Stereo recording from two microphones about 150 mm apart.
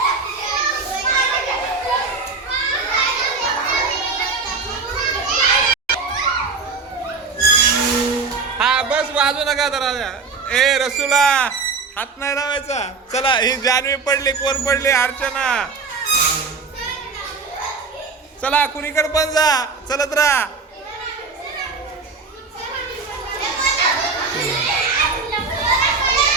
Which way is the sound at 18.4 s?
10° left (ahead or behind).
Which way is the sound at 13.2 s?
30° left (ahead or behind).